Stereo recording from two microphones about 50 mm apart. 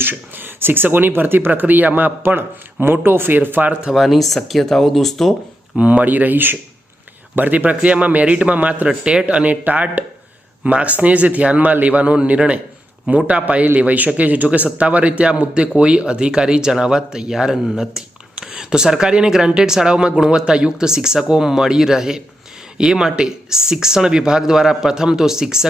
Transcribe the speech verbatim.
છે। શિક્ષકોની ભરતી પ્રક્રિયામાં પણ મોટો ફેરફાર થવાની શક્યતાઓ દોસ્તો મળી રહી છે। ભરતી પ્રક્રિયામાં મેરિટમાં માત્ર ટેટ અને ટાટ માર્ક્સને જ ધ્યાનમાં લેવાનો નિર્ણય મોટા પાયે લેવાઈ શકે છે। જોકે સત્તાવાર રીતે આ મુદ્દે કોઈ અધિકારી જણાવવા તૈયાર નથી। તો સરકારી અને ગ્રાન્ટેડ શાળાઓમાં ગુણવત્તાયુક્ત શિક્ષકો મળી રહે એ માટે શિક્ષણ વિભાગ દ્વારા પ્રથમ તો શિક્ષક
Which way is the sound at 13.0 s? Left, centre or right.
Right.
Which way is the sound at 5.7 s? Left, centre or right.
Right.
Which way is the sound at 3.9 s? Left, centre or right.
Centre.